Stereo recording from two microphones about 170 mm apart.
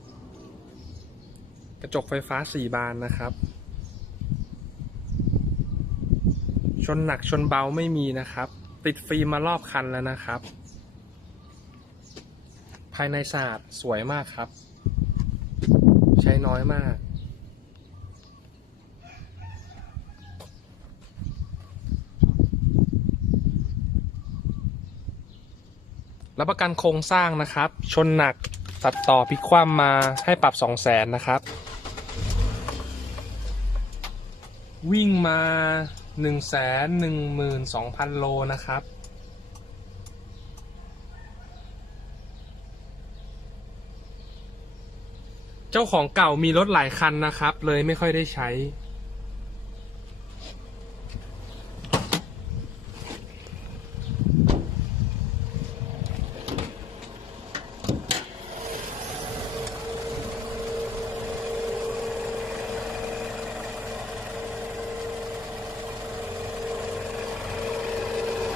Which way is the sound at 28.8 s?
10° left (ahead or behind).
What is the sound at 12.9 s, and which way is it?
A man's voice, 25° right (ahead or behind).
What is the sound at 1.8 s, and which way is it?
Speech, 5° right (ahead or behind).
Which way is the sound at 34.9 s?
20° left (ahead or behind).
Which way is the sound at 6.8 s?
10° right (ahead or behind).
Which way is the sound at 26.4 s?
Centre (ahead or behind).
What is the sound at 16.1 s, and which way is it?
Speech, 25° right (ahead or behind).